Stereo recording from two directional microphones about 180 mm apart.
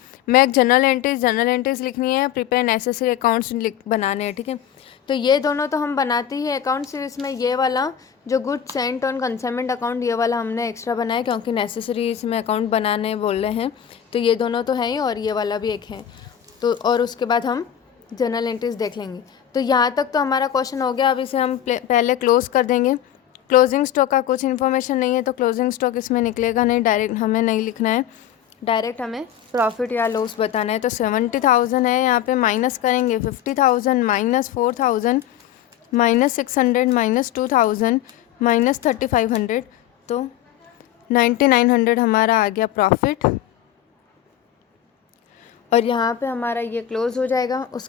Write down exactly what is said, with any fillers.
मैं एक journal entries journal entries लिखनी है, प्रिपेयर नेसेसरी अकाउंट्स बनाने हैं, ठीक है। तो ये दोनों तो हम बनाते ही अकाउंट, सिर्फ इसमें ये वाला जो goods Saint on consignment account, ये वाला हमने एक्स्ट्रा बनाया क्योंकि नेसेसरी इसमें अकाउंट बनाने बोल रहे हैं। तो ये दोनों तो हैं ही और ये वाला भी एक है। तो और उसके बाद हम जर्नल एंट्रीज देख लेंगे। तो यहाँ तक तो हमारा क्वेश्चन हो गया। अब इसे हम पहले क्लोज कर देंगे। क्लोजिंग स्टॉक का कुछ इन्फॉर्मेशन नहीं है तो क्लोजिंग स्टॉक इसमें निकलेगा नहीं, डायरेक्ट हमें नहीं लिखना है, डायरेक्ट हमें प्रॉफिट या लॉस बताना है। तो सेवेंटी थाउजेंड है, यहाँ पे माइनस करेंगे fifty thousand minus four thousand minus six hundred minus two thousand minus thirty five hundred, तो नाइन्टी नाइन हंड्रेड हमारा आ गया प्रॉफिट। और यहाँ पे हमारा ये क्लोज हो जाएगा। उसके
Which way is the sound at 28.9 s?
5° left (ahead or behind).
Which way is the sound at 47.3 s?
20° left (ahead or behind).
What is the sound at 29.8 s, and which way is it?
A woman's voice, 10° left (ahead or behind).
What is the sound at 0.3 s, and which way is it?
A woman's voice, 50° left (ahead or behind).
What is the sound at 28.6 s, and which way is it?
Speech, 25° left (ahead or behind).